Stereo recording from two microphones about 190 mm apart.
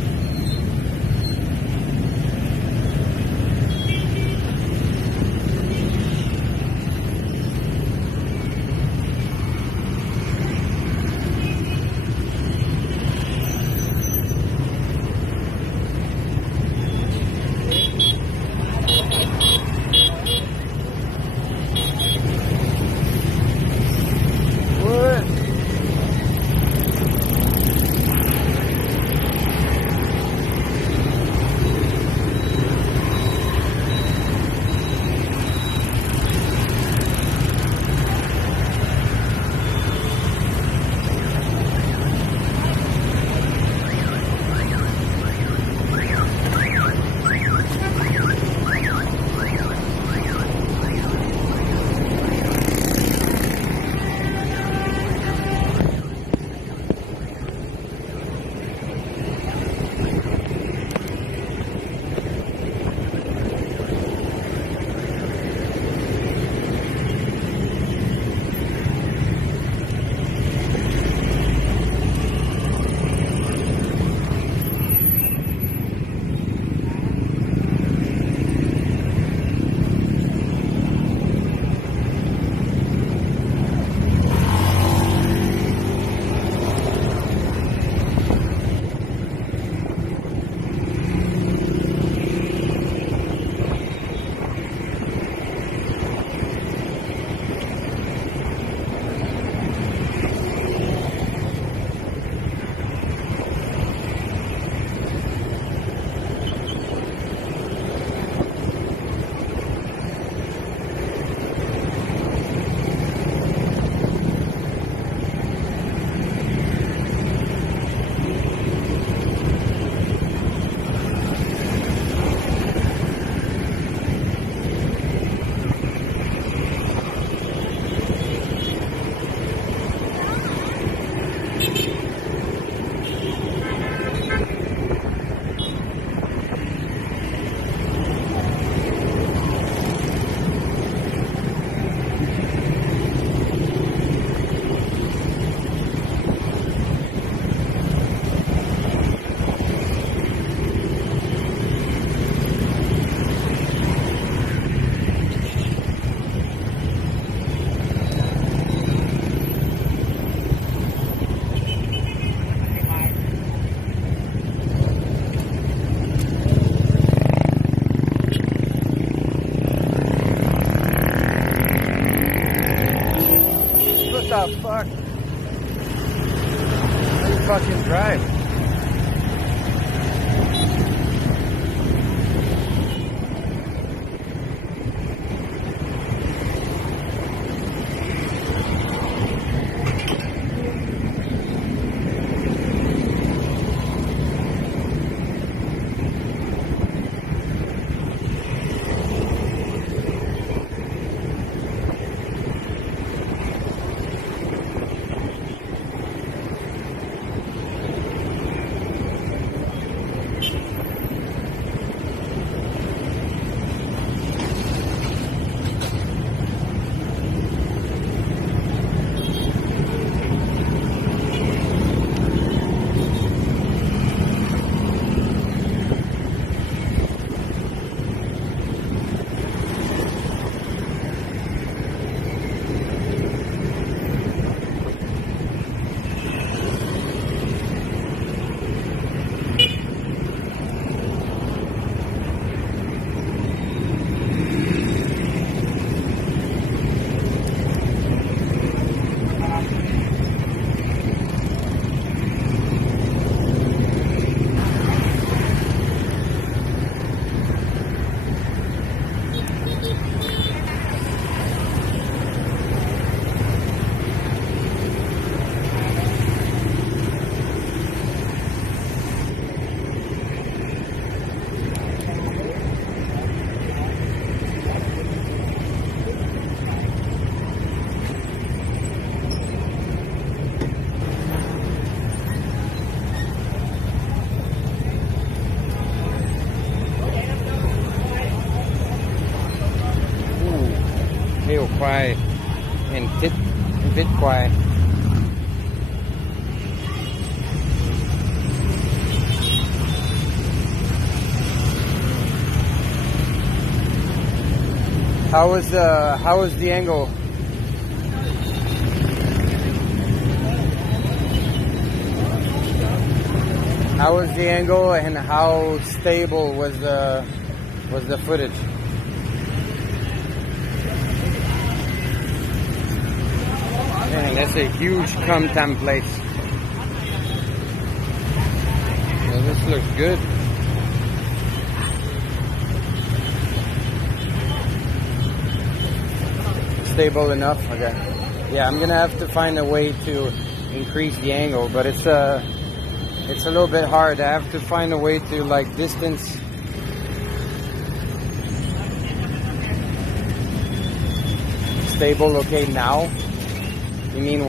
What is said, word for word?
What the fuck? How do you fucking drive? ควายเห็นทิศทิศควายHow was the how was the angle? How was the angle and how stable was the was the footage? Man, that's a huge come-time place. Well, this looks good. Stable enough. Okay. Yeah, I'm gonna have to find a way to increase the angle, but it's uh it's a little bit hard. I have to find a way to like distance. Stable. Okay, now. You mean?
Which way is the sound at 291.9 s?
Centre (ahead or behind).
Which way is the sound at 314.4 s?
15° left (ahead or behind).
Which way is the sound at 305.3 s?
15° left (ahead or behind).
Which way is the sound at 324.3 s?
10° left (ahead or behind).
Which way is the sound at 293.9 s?
15° left (ahead or behind).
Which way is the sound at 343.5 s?
15° left (ahead or behind).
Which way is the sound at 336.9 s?
10° left (ahead or behind).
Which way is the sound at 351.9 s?
10° left (ahead or behind).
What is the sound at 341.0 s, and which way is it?
Speech, 10° left (ahead or behind).